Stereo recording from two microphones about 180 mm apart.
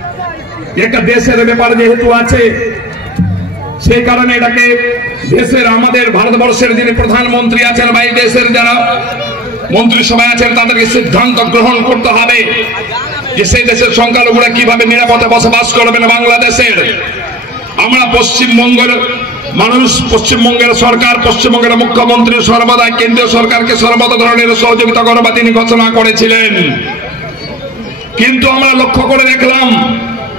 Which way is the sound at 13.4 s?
70° right (ahead or behind).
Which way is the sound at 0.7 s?
75° right (ahead or behind).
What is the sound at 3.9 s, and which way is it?
A man's voice, 70° right (ahead or behind).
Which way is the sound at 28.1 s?
55° right (ahead or behind).